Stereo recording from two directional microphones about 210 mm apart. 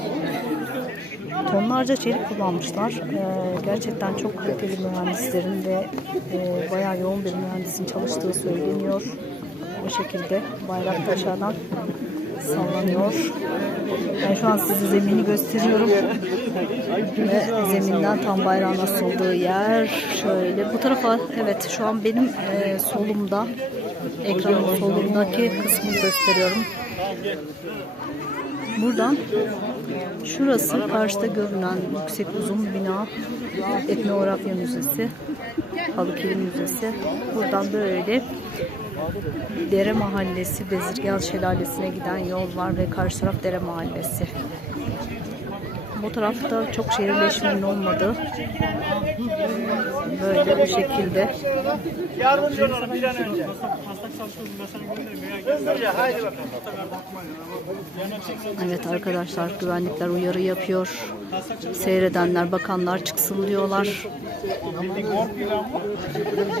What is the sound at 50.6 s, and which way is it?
A man's voice, 10° right (ahead or behind).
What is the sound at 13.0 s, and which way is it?
Speech, 10° left (ahead or behind).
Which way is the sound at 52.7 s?
10° right (ahead or behind).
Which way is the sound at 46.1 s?
5° right (ahead or behind).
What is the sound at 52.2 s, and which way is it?
A man's voice, 20° right (ahead or behind).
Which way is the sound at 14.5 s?
10° left (ahead or behind).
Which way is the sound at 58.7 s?
Centre (ahead or behind).